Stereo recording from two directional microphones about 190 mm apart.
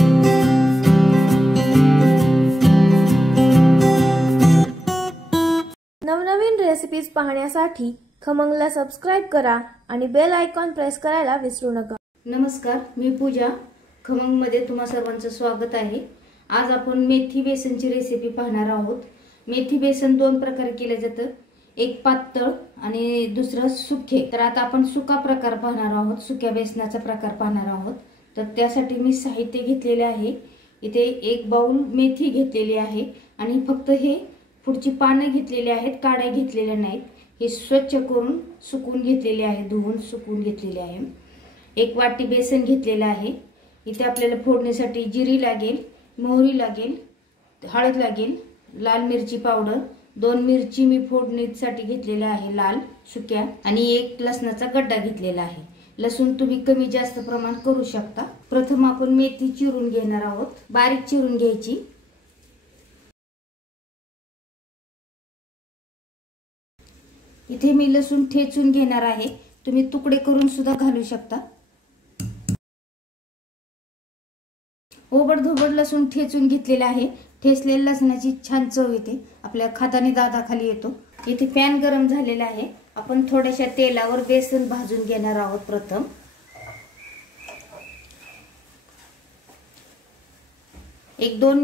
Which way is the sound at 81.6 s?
60° left (ahead or behind).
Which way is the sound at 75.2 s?
50° left (ahead or behind).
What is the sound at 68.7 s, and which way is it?
A woman's voice, 50° left (ahead or behind).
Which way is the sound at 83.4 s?
55° left (ahead or behind).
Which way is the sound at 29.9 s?
55° left (ahead or behind).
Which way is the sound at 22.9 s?
55° left (ahead or behind).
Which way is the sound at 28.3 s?
55° left (ahead or behind).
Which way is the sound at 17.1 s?
50° left (ahead or behind).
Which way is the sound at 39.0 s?
50° left (ahead or behind).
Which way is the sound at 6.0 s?
20° right (ahead or behind).